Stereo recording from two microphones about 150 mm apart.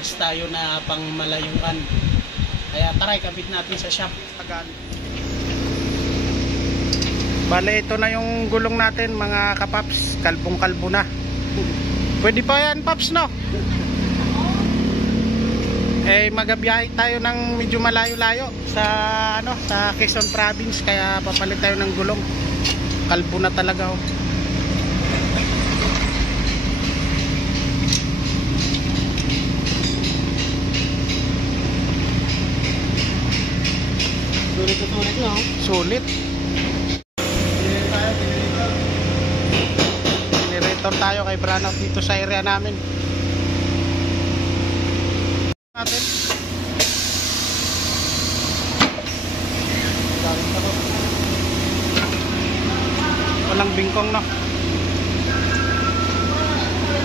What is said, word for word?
tayo na pang malayuan. Kaya tara, kapit natin sa shop. Bale, ito na yung gulong natin mga kapaps. Kalbong kalbo na. Pwede pa yan paps, no? Eh, magabiyahe tayo ng medyo malayo-layo sa ano, sa Quezon Province, kaya papalit tayo ng gulong. Kalbo na talaga, oh. Sulit na sulit, no? Sulit. Generator tayo kay Branout dito sa area namin. Natin. Walang bingkong, no?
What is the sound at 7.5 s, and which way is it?
Speech, 10° left (ahead or behind).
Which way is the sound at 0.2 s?
25° left (ahead or behind).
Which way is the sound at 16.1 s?
35° left (ahead or behind).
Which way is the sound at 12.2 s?
25° left (ahead or behind).